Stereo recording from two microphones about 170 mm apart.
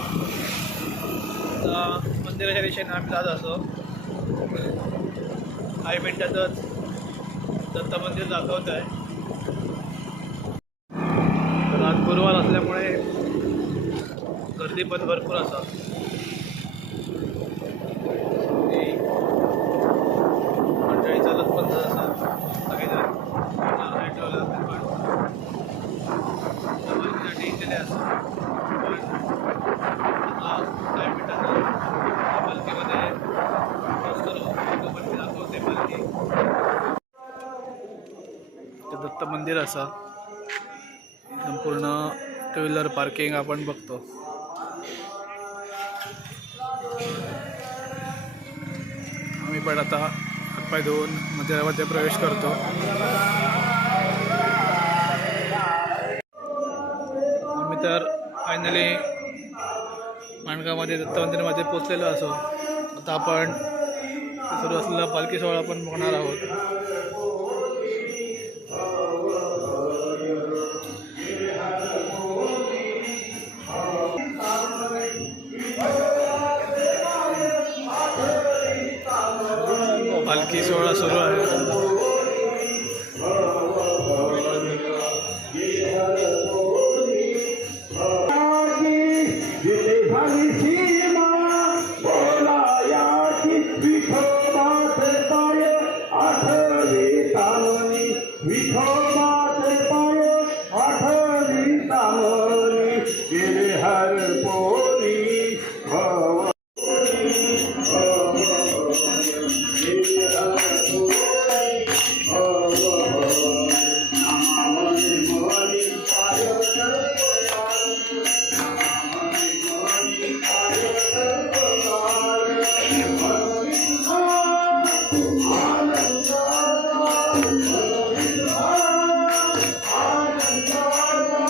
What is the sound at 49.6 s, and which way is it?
A man's voice, centre (ahead or behind).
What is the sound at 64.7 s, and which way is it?
A man's voice, 15° left (ahead or behind).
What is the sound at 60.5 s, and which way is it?
A man's voice, 5° left (ahead or behind).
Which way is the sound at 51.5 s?
Centre (ahead or behind).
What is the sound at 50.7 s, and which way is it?
Speech, 15° right (ahead or behind).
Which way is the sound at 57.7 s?
5° left (ahead or behind).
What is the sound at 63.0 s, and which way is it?
Speech, 20° left (ahead or behind).